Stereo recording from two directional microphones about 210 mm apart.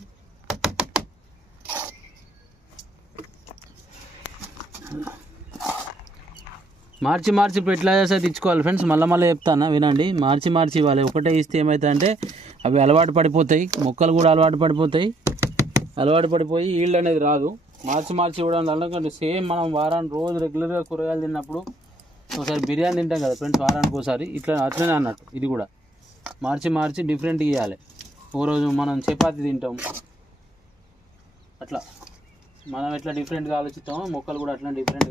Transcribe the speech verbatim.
మార్చి మార్చి fertilisers అయితే ఇచ్చుకోవాలి friends. మళ్ళీ మళ్ళీ చెప్తాను వినండి, మార్చి మార్చి ఇవ్వాలి. ఒకటే ఇస్తే ఏమవుతుందంటే అవి అలవాటు పడిపోతాయి, మొక్కలు కూడా అలవాటు పడిపోతాయి. అలవాటు పడిపోయి ఈల్డ్ అనేది రాదు. మార్చి మార్చి ఇవ్వడం వల్ల సేమ్ మనం వారానికి రోజు రెగ్యులర్గా కూరగాయలు తిన్నప్పుడు ఒకసారి బిర్యానీ తింటాం కదా ఫ్రెండ్స్ వారానికి ఒకసారి, ఇట్లా అట్లనే అన్నట్టు ఇది కూడా మార్చి మార్చి డిఫరెంట్గా ఇవ్వాలి. ఓ రోజు మనం చపాతీ తింటాం, అట్లా మనం ఎట్లా డిఫరెంట్గా ఆలోచిస్తామో మొక్కలు కూడా అట్లా డిఫరెంట్గా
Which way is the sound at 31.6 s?
5° right (ahead or behind).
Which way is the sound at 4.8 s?
10° right (ahead or behind).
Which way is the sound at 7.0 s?
Centre (ahead or behind).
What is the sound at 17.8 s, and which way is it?
Speech, 35° right (ahead or behind).